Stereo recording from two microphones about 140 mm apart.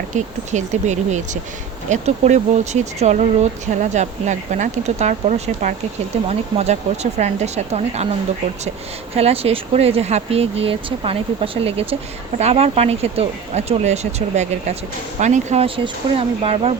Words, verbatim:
পার্কে একটু খেলতে বের হয়েছে। এত করে বলছি চলো রোদ খেলা যা লাগবে না, কিন্তু তারপরও সে পার্কে খেলতে অনেক মজা করছে, ফ্রেন্ডদের সাথে অনেক আনন্দ করছে। খেলা শেষ করে এই যে হাঁপিয়ে গিয়েছে, পানি পিপাসা লেগেছে, বাট আবার পানি খেতে চলে এসেছে ওর ব্যাগের কাছে। পানি খাওয়া শেষ করে আমি বারবার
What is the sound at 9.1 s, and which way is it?
Speech, 45° right (ahead or behind).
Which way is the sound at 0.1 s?
55° right (ahead or behind).